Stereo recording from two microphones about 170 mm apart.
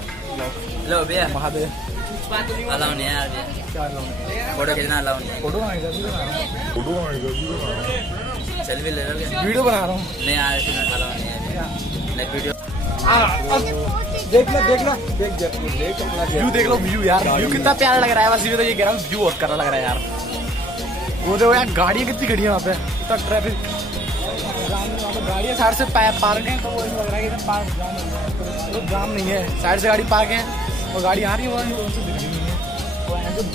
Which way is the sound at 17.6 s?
10° right (ahead or behind).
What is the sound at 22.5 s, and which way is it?
Speech, 20° right (ahead or behind).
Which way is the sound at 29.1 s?
5° right (ahead or behind).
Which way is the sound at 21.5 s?
5° right (ahead or behind).